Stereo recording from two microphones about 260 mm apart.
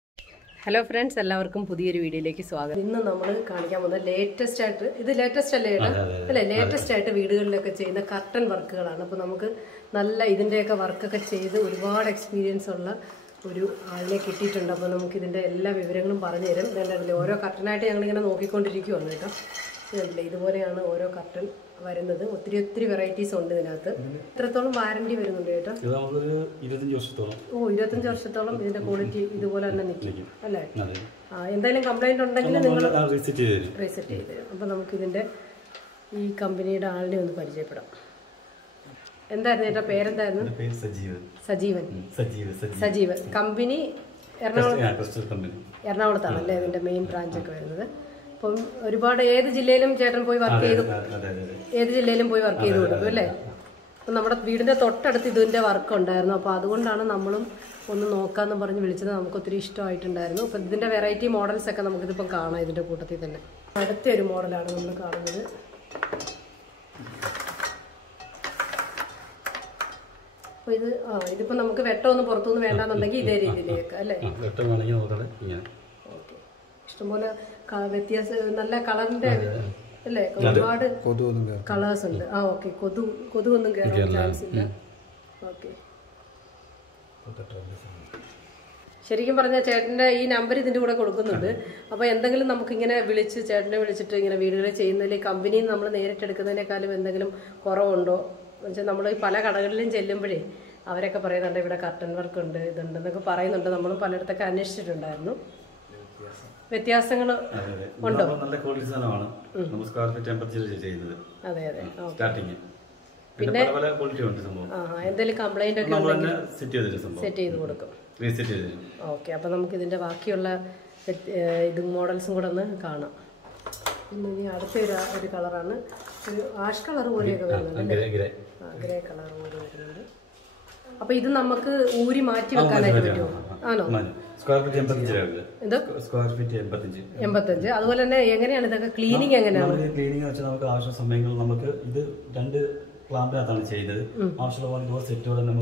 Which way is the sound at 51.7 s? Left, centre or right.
Centre.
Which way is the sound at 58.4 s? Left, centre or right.
Centre.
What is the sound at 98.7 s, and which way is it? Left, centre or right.
A woman's voice, centre.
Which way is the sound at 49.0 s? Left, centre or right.
Centre.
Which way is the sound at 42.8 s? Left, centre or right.
Centre.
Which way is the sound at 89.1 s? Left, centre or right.
Centre.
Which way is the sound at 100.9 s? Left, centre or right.
Centre.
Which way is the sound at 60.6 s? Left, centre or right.
Centre.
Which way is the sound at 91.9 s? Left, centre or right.
Centre.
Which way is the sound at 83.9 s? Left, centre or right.
Right.